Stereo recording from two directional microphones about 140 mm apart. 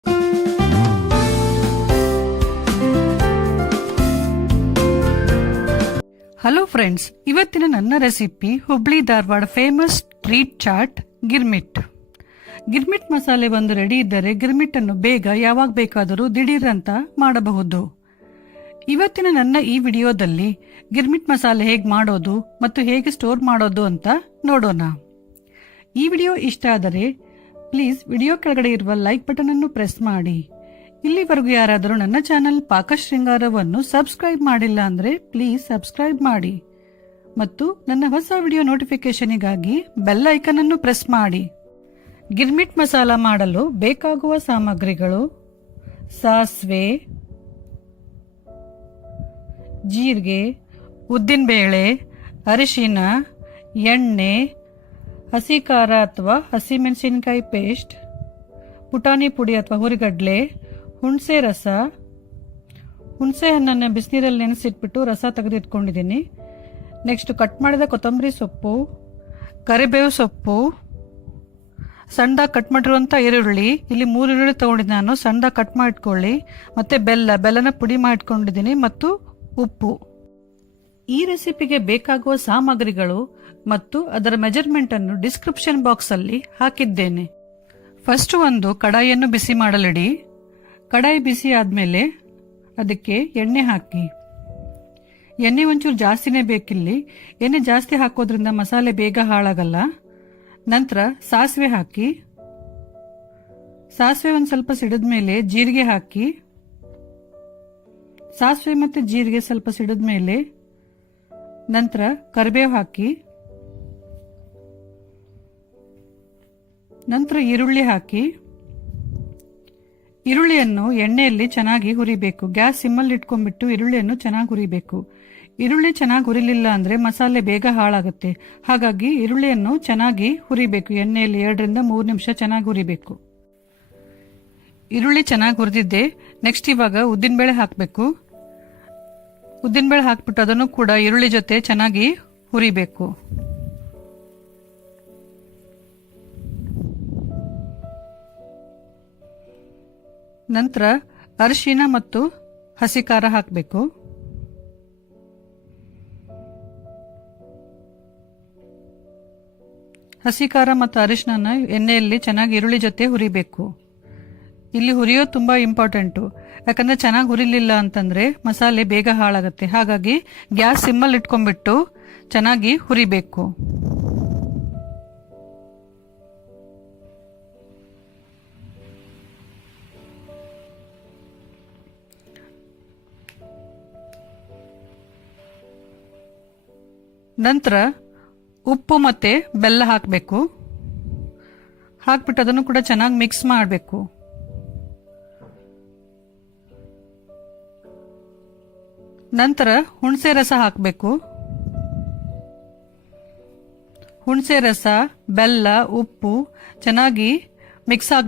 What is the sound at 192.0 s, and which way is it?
Speech, 75° left (ahead or behind).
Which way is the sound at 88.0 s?
90° left.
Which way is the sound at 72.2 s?
90° left.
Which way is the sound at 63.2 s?
55° left (ahead or behind).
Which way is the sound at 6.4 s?
90° left.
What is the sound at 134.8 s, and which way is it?
Speech, 80° left.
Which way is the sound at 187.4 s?
65° left (ahead or behind).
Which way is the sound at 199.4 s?
70° left (ahead or behind).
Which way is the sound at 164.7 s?
75° left (ahead or behind).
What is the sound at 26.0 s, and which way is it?
A woman's voice, 75° left (ahead or behind).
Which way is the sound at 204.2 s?
65° left (ahead or behind).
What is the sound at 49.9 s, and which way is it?
A woman's voice, 60° left (ahead or behind).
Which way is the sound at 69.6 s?
75° left (ahead or behind).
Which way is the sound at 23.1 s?
70° left (ahead or behind).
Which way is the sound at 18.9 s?
80° left.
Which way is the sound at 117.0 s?
65° left (ahead or behind).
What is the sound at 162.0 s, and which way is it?
Speech, 70° left (ahead or behind).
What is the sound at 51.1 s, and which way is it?
Speech, 80° left.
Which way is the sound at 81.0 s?
65° left (ahead or behind).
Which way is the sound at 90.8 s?
65° left (ahead or behind).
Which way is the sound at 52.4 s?
70° left (ahead or behind).